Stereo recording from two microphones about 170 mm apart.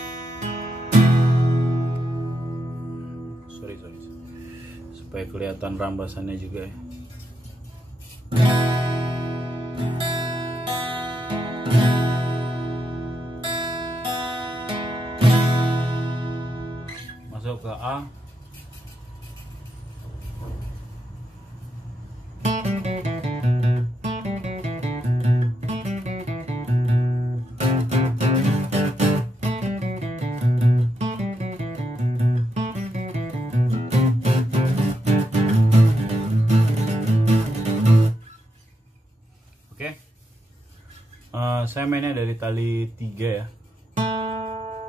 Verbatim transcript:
sorry sorry supaya kelihatan rambasannya juga ya. Masuk ke A. Uh, saya mainnya dari tali tiga ya.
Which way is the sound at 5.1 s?
5° right (ahead or behind).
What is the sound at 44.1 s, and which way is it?
Music, 35° right (ahead or behind).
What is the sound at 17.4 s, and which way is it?
Music, 5° right (ahead or behind).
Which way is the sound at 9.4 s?
30° right (ahead or behind).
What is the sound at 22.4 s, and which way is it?
Music, 45° right (ahead or behind).